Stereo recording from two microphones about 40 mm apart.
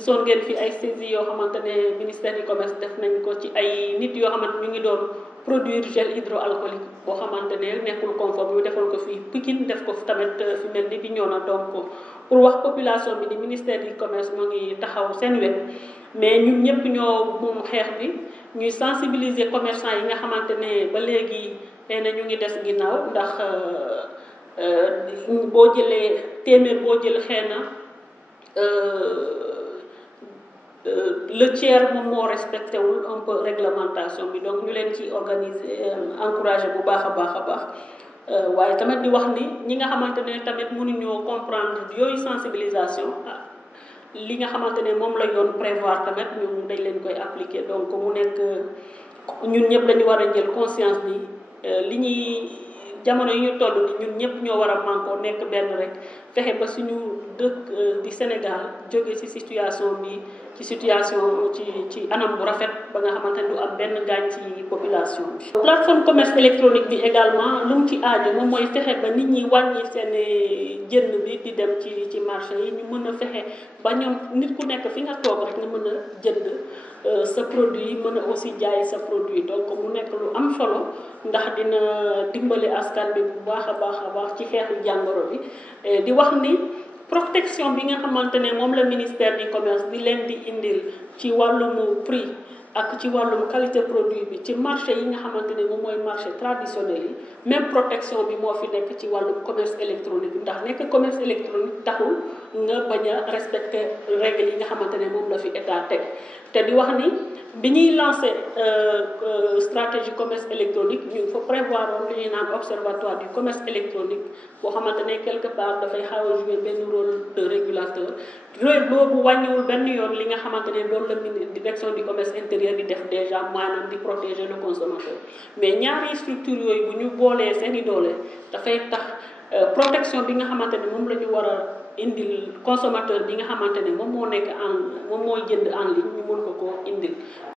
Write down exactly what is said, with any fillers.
gisoon ngeen fi ay saisies yoo xamante ne ministère du commerce def nañ ko ci ay nit yoo xamante ñu ngi doon produire gel hydroalcoolique boo xamante ne nekkul conforme yu defoon ko fii Pikine def ko tamit fi mel ni bi ñëw na donc pour wax population bi di ministère du commerce moo ngi taxaw seen wet mais ñun ñëpp ñoo moom xeex bi ñuy sensibiliser commerçant yi nga xamante ne ba léegi xëy na ñu ngi des ginnaaw ndax boo jëlee téeméer boo jël xëy na le tiers moom moo respecté wul un peu réglementation bi donc ñu leen ci organiser encouragé bu baax a baax a baax waaye tamit di wax ni ñi nga xamante ne tamit mënuñoo comprendre yooyu sensibilisation li nga xamante ne moom la yoon prévoir tamit ñun dañ leen koy appliquer donc mu nekk ñun ñëpp dañu war a jël conscience ni li ñuy jamono yi ñu toll ni ñun ñëpp ñoo war a mànkoo nekk benn rek fexe ba suñu dëkk di Sénégal jóge ci situation bi ci situation ci ci anam bu rafet ba nga xamante ne du am benn gaañ ci population bi. plateforme commerce électronique bi également lu mu ci aajo moom mooy fexe ba nit ñi wàññi seen jënd bi di dem ci ci marché yi ñu mën a fexe ba ñoom nit ku nekk fi nga toog rek nga mën a jënd sa produit mën a aussi jaay sa produit donc mu nekk lu am solo ndax dina dimbali askan bi bu baax a baax a baax ci xeexu jàngoro bi di wax ni protection bi nga xamante ne moom la ministère du commerce di leen di indil ci wàllum prix ak ci wàllum qualité produit bi ci marché yi nga xamante ne moom mooy marché traditionnel yi même protection bi moo fi nekk ci wàllum commerce électronique bi ndax nekk commerce électronique taxul nga bañ a respecter règles yi nga xamante ne moom la fi état teg te di wax ni bi ñuy lancé stratégie commerce électronique ñu ngi fa prévoir woon li ñuy naan observatoire du commerce électronique boo xamante ne quelque part dafay xaw a jouer benn rôle de régulateur rôle boobu wàññiwul benn yoon li nga xamante ne loolu la direction du commerce intérieur di def déjà maanaam di protéger le consommateur mais ñaari structure yooyu bu ñu boolee seen i doole dafay tax protection bi nga xamante ne moom la ñu war a indil consommateur bi nga xamante ne moom moo nekk en moom mooy jënd en ligne ñu mën ko ko indil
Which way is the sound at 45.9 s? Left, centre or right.
Left.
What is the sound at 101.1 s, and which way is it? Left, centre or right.
A woman's voice, left.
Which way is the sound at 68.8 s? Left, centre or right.
Left.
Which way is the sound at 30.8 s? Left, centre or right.
Left.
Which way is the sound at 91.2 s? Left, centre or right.
Left.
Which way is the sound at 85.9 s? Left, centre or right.
Left.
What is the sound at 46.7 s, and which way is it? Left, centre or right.
A woman's voice, left.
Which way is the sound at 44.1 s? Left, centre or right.
Left.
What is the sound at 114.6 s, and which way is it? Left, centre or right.
A man's voice, left.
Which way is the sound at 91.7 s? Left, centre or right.
Left.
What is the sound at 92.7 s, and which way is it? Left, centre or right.
A woman's voice, left.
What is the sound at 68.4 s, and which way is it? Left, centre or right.
A man's voice, left.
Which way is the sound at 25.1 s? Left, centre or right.
Left.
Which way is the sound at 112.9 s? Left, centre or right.
Left.